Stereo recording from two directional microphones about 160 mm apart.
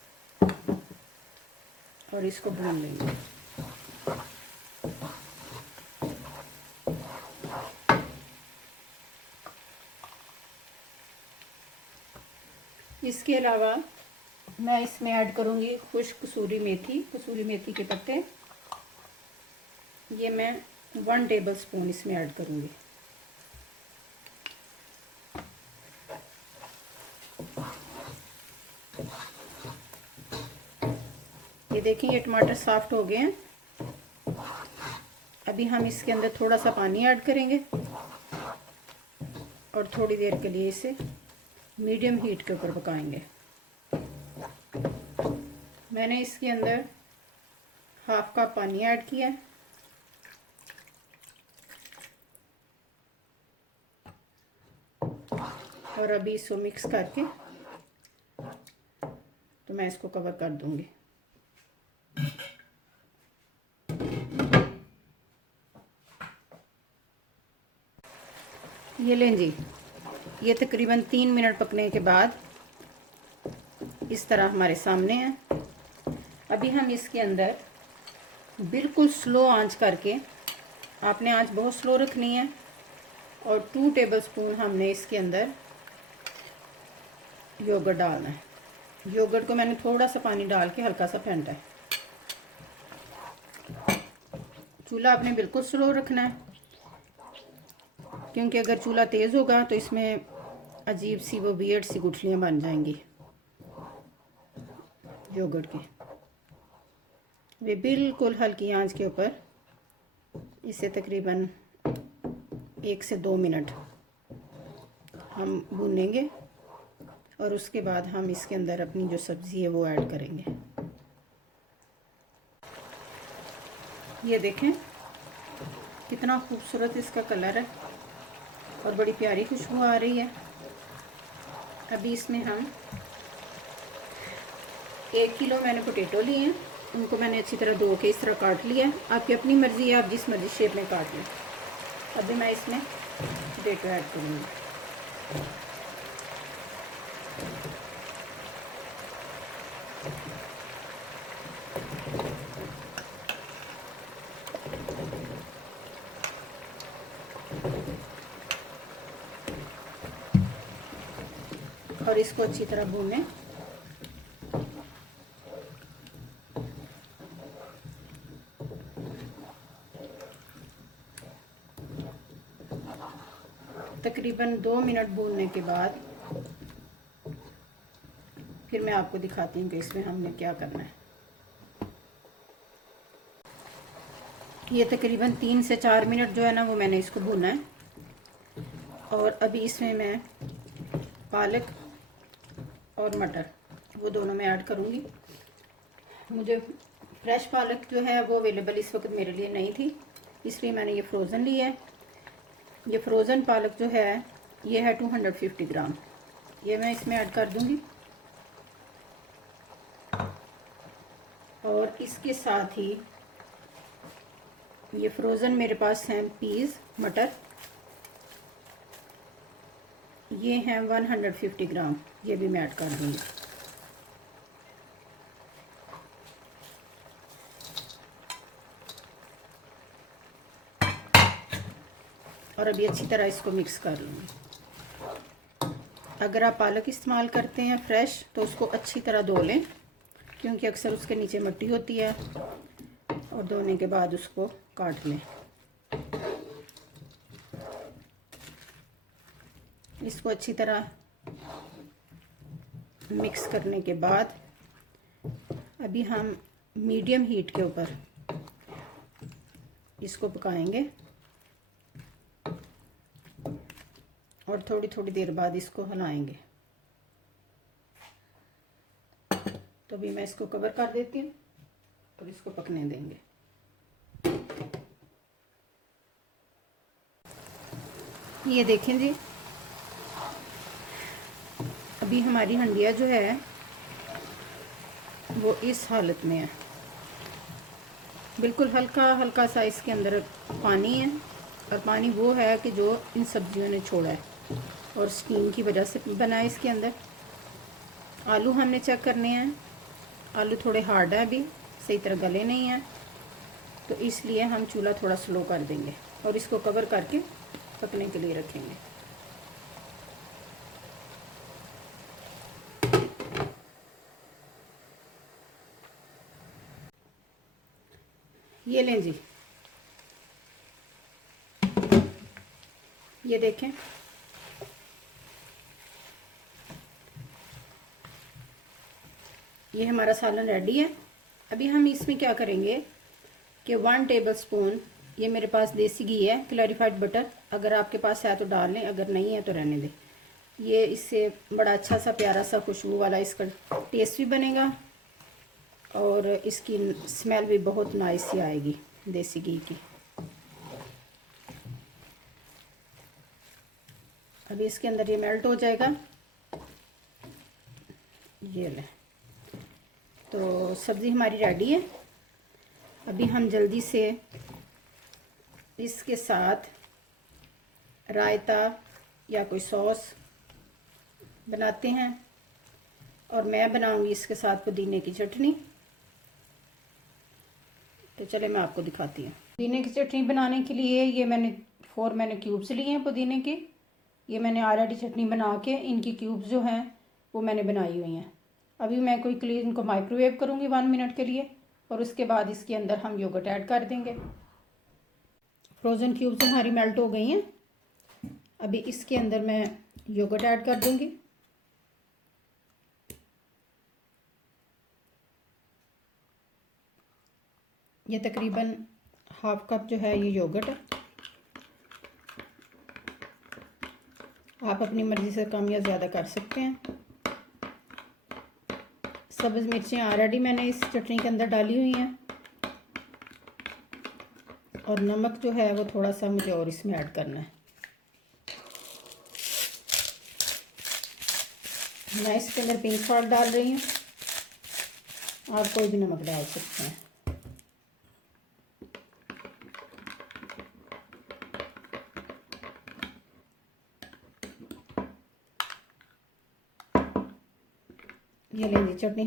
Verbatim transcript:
और इसको भून लेंगे। इसके अलावा मैं इसमें ऐड करूंगी खुश्क कसूरी मेथी, कसूरी मेथी के पत्ते। ये मैं वन टेबल स्पून इसमें ऐड करूंगी। ये देखिए ये टमाटर सॉफ्ट हो गए हैं। अभी हम इसके अंदर थोड़ा सा पानी ऐड करेंगे और थोड़ी देर के लिए इसे मीडियम हीट के ऊपर पकाएंगे। मैंने इसके अंदर हाफ कप पानी ऐड किया है। और अभी इसको मिक्स करके तो मैं इसको कवर कर दूंगी। ये लें जी, ये तकरीबन तीन मिनट पकने के बाद इस तरह हमारे सामने है। अभी हम इसके अंदर बिल्कुल स्लो आंच करके, आपने आंच बहुत स्लो रखनी है, और टू टेबलस्पून हमने इसके अंदर योगर्ट डालना है। योगर्ट को मैंने थोड़ा सा पानी डाल के हल्का सा फेंटा है। चूल्हा आपने बिल्कुल स्लो रखना है, क्योंकि अगर चूल्हा तेज़ होगा तो इसमें अजीब सी वो वियर्ड सी गुठलियाँ बन जाएंगी योगर्ट की। वे बिल्कुल हल्की आंच के ऊपर इसे तकरीबन एक से दो मिनट हम भूनेंगे, और उसके बाद हम इसके अंदर अपनी जो सब्ज़ी है वो ऐड करेंगे। ये देखें कितना खूबसूरत इसका कलर है और बड़ी प्यारी खुशबू आ रही है। अभी इसमें हम एक किलो मैंने पोटैटो लिए हैं, उनको मैंने अच्छी तरह धो के इस तरह काट लिया है। आपकी अपनी मर्ज़ी है, आप जिस मर्ज़ी शेप में काट लें। अभी मैं इसमें पोटैटो ऐड करूँगी। और इसको अच्छी तरह भूनें। तकरीबन दो मिनट भूनने के बाद फिर मैं आपको दिखाती हूँ कि इसमें हमने क्या करना है। ये तकरीबन तीन से चार मिनट जो है ना वो मैंने इसको भूना है। और अभी इसमें मैं पालक और मटर वो दोनों में ऐड करूँगी। मुझे फ्रेश पालक जो है वो अवेलेबल इस वक्त मेरे लिए नहीं थी, इसलिए मैंने ये फ्रोज़न ली है। ये फ्रोज़न पालक जो है ये है दो सौ पचास ग्राम। ये मैं इसमें ऐड कर दूँगी। और इसके साथ ही ये फ्रोज़न मेरे पास हैं पीस मटर, ये हैं एक सौ पचास ग्राम, ये भी मैं ऐड कर दूँगी। और अभी अच्छी तरह इसको मिक्स कर लूँगी। अगर आप पालक इस्तेमाल करते हैं फ्रेश तो उसको अच्छी तरह धो लें, क्योंकि अक्सर उसके नीचे मिट्टी होती है, और धोने के बाद उसको काट लें। इसको अच्छी तरह मिक्स करने के बाद अभी हम मीडियम हीट के ऊपर इसको पकाएंगे, और थोड़ी थोड़ी देर बाद इसको हिलाएंगे। तो अभी मैं इसको कवर कर देती हूँ और इसको पकने देंगे। ये देखें जी, अभी हमारी हंडिया जो है वो इस हालत में है। बिल्कुल हल्का हल्का सा इसके अंदर पानी है, और पानी वो है कि जो इन सब्जियों ने छोड़ा है और स्टीम की वजह से बना है इसके अंदर। आलू हमने चेक करने हैं, आलू थोड़े हार्ड है, अभी सही तरह गले नहीं हैं, तो इसलिए हम चूल्हा थोड़ा स्लो कर देंगे और इसको कवर करके पकने के लिए रखेंगे। ये लें जी, ये देखें, ये हमारा सालन रेडी है। अभी हम इसमें क्या करेंगे कि वन टेबल स्पून, ये मेरे पास देसी घी है, क्लैरिफाइड बटर, अगर आपके पास है तो डाल लें, अगर नहीं है तो रहने दें। ये इससे बड़ा अच्छा सा प्यारा सा खुशबू वाला इसका टेस्ट भी बनेगा, और इसकी स्मेल भी बहुत नाइस सी आएगी देसी घी की। अभी इसके अंदर ये मेल्ट हो जाएगा, ये ले। तो सब्ज़ी हमारी रेडी है। अभी हम जल्दी से इसके साथ रायता या कोई सॉस बनाते हैं, और मैं बनाऊंगी इसके साथ पुदीने की चटनी। तो चले मैं आपको दिखाती हूँ। पुदीने की चटनी बनाने के लिए ये मैंने फोर मैंने क्यूब्स लिए हैं पुदीने के। ये मैंने ऑलरेडी चटनी बना के इनकी क्यूब्स जो हैं वो मैंने बनाई हुई हैं। अभी मैं कोई क्लीन इनको माइक्रोवेव करूँगी वन मिनट के लिए, और उसके बाद इसके अंदर हम योगर्ट ऐड कर देंगे। फ्रोज़न क्यूब्स हमारी मेल्ट हो गई हैं। अभी इसके अंदर मैं योगर्ट ऐड कर दूँगी। ये तकरीबन हाफ कप जो है ये योगर्ट है। आप अपनी मर्ज़ी से कम या ज़्यादा कर सकते हैं। सब्ज़ मिर्चें ऑलरेडी मैंने इस चटनी के अंदर डाली हुई हैं, और नमक जो है वो थोड़ा सा मुझे और इसमें ऐड करना है। मैं इसके अंदर पिंक सॉल्ट डाल रही हूँ, आप कोई भी नमक डाल सकते हैं। ये लेंगे चटनी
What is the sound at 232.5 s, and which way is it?
A woman's voice, 65° right (ahead or behind).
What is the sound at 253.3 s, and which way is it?
Speech, 65° right (ahead or behind).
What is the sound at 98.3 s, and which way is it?
Speech, 60° right (ahead or behind).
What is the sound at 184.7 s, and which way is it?
A woman's voice, 70° right (ahead or behind).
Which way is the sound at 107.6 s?
60° right (ahead or behind).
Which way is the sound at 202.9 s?
70° right (ahead or behind).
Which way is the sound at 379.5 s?
5° left (ahead or behind).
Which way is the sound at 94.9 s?
70° right (ahead or behind).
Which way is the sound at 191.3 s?
75° right (ahead or behind).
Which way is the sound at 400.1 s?
55° left (ahead or behind).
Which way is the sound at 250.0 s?
65° right (ahead or behind).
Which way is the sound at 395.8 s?
45° left (ahead or behind).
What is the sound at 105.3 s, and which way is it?
Speech, 60° right (ahead or behind).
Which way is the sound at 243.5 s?
65° right (ahead or behind).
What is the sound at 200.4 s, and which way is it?
Speech, 65° right (ahead or behind).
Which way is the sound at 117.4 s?
60° right (ahead or behind).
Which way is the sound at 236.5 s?
65° right (ahead or behind).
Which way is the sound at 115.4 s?
60° right (ahead or behind).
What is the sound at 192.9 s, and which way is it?
Speech, 70° right (ahead or behind).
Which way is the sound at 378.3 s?
55° right (ahead or behind).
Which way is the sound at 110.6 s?
60° right (ahead or behind).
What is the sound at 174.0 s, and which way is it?
A woman's voice, 75° right (ahead or behind).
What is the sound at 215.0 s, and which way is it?
A woman's voice, 65° right (ahead or behind).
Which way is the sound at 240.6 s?
65° right (ahead or behind).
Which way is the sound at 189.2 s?
75° right (ahead or behind).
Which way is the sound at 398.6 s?
55° left (ahead or behind).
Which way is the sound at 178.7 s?
75° right (ahead or behind).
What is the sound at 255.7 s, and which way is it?
Speech, 65° right (ahead or behind).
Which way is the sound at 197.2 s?
50° right (ahead or behind).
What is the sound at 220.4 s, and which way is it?
Speech, 65° right (ahead or behind).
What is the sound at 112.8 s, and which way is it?
Speech, 60° right (ahead or behind).